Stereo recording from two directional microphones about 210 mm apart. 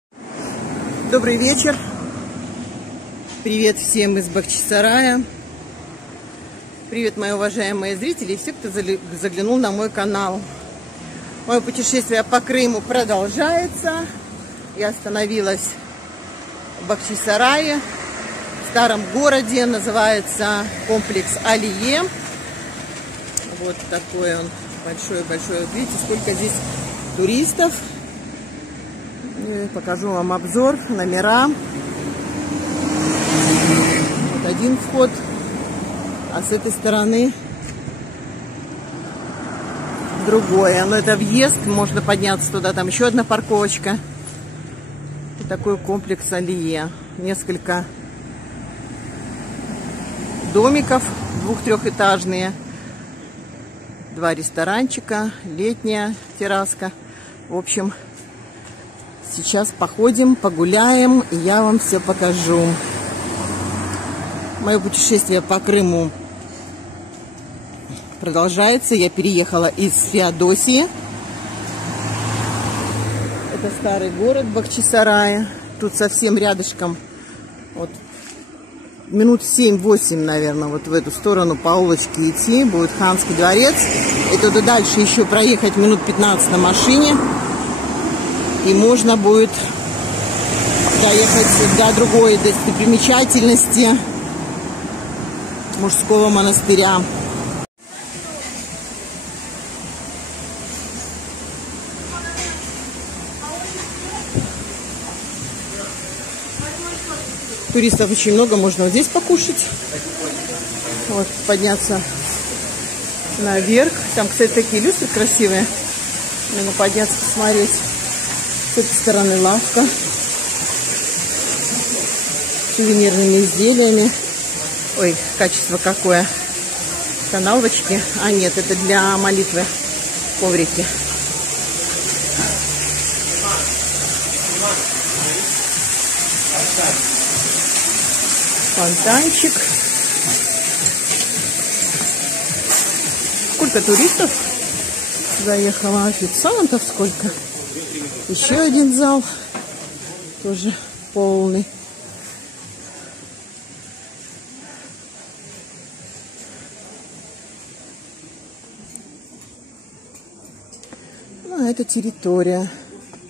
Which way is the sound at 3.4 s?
35° left (ahead or behind).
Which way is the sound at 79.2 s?
20° left (ahead or behind).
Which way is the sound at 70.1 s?
25° left (ahead or behind).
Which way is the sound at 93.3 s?
25° left (ahead or behind).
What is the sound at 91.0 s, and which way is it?
Speech, 30° left (ahead or behind).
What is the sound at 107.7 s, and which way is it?
Speech, 30° left (ahead or behind).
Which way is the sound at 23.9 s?
55° left (ahead or behind).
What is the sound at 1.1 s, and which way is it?
Speech, 10° left (ahead or behind).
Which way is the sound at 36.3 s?
25° left (ahead or behind).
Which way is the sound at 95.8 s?
30° left (ahead or behind).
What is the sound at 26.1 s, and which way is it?
Speech, 40° left (ahead or behind).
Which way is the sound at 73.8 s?
30° left (ahead or behind).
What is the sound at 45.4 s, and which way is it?
Speech, 5° left (ahead or behind).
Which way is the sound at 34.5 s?
20° left (ahead or behind).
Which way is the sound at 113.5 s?
Centre (ahead or behind).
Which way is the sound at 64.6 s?
25° left (ahead or behind).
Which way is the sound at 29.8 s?
10° left (ahead or behind).